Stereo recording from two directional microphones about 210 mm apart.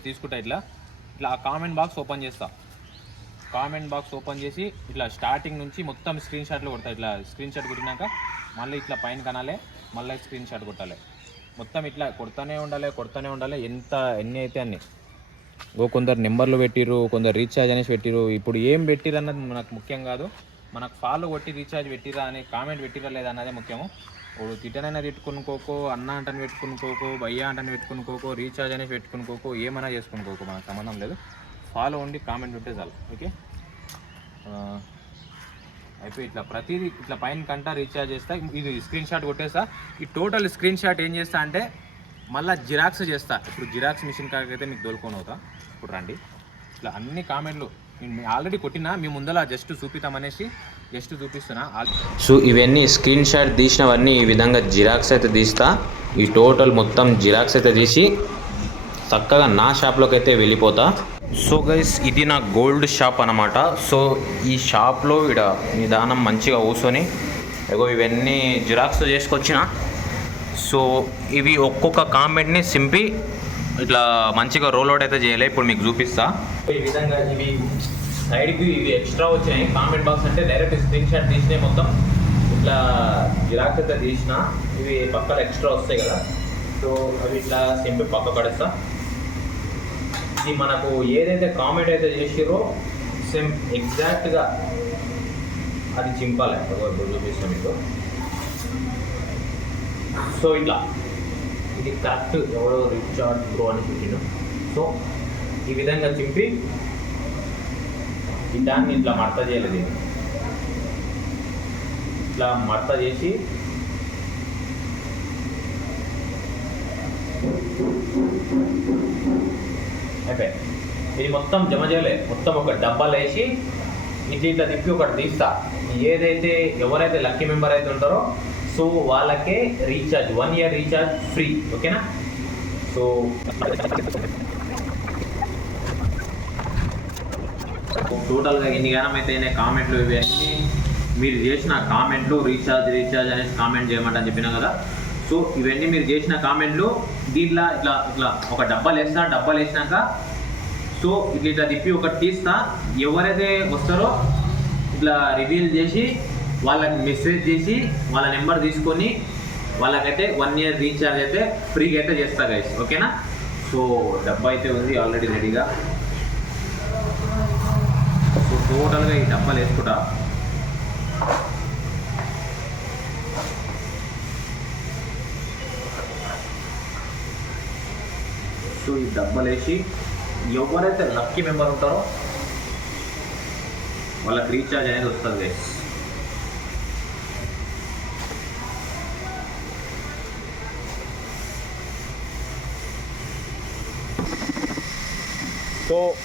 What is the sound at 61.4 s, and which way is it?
A man's voice, 5° left (ahead or behind).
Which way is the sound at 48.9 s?
5° right (ahead or behind).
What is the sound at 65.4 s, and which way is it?
A man's voice, centre (ahead or behind).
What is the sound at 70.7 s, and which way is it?
A man's voice, centre (ahead or behind).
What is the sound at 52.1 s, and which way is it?
Speech, 20° right (ahead or behind).